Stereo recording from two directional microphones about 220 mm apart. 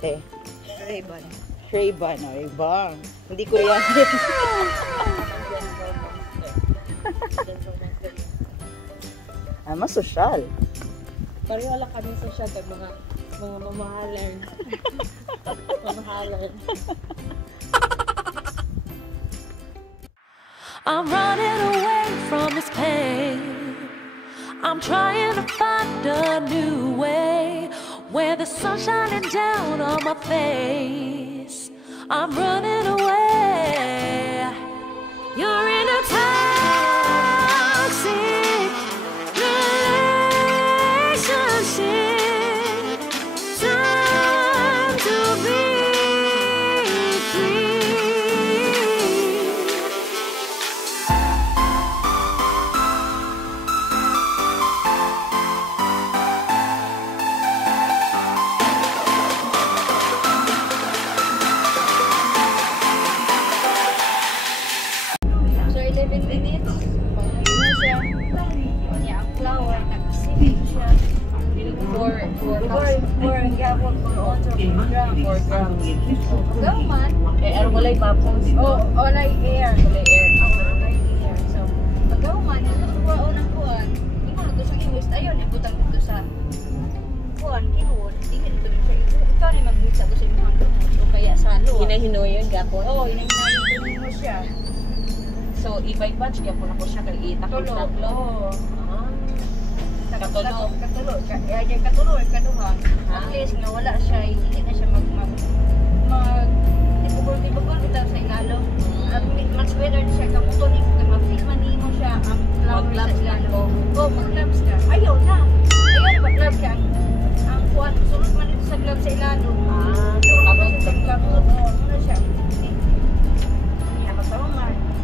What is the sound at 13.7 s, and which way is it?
Speech, 30° right (ahead or behind).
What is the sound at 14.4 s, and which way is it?
Speech, 25° left (ahead or behind).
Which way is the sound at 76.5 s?
15° right (ahead or behind).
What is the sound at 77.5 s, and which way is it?
Speech, centre (ahead or behind).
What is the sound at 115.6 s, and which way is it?
Music, centre (ahead or behind).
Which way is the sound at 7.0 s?
15° left (ahead or behind).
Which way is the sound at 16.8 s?
25° left (ahead or behind).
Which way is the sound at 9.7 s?
10° left (ahead or behind).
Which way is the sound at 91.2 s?
20° right (ahead or behind).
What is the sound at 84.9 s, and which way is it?
Vehicle, 15° right (ahead or behind).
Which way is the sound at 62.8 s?
Centre (ahead or behind).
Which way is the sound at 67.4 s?
Centre (ahead or behind).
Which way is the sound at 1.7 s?
25° left (ahead or behind).